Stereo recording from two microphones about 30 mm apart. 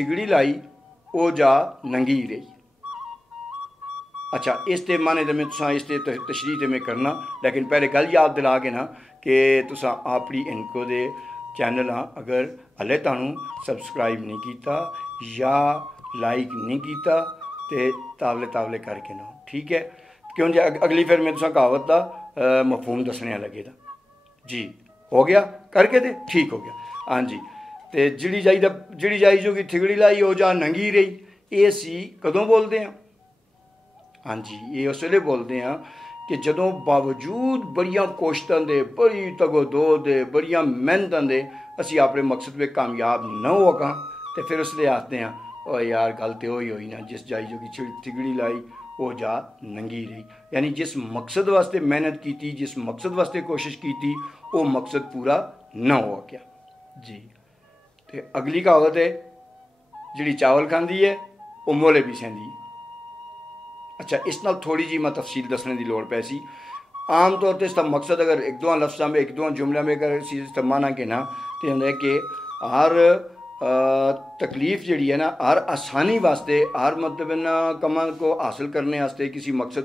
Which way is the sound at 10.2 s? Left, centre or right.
Centre.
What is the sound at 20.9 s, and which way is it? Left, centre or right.
A man's voice, centre.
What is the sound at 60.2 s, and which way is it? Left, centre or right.
Speech, centre.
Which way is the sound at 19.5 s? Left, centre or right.
Centre.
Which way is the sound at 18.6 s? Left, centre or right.
Right.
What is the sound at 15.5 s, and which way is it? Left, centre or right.
Speech, centre.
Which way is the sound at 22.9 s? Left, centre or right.
Centre.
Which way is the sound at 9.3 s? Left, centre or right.
Left.